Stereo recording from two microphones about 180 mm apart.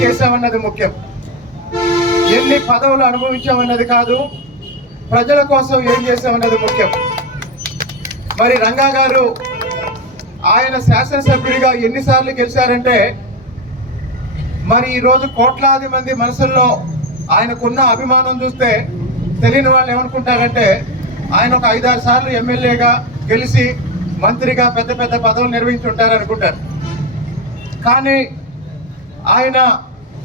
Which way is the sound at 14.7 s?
65° right (ahead or behind).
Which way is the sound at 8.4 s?
65° right (ahead or behind).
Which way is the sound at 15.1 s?
60° right (ahead or behind).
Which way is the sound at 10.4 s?
70° right (ahead or behind).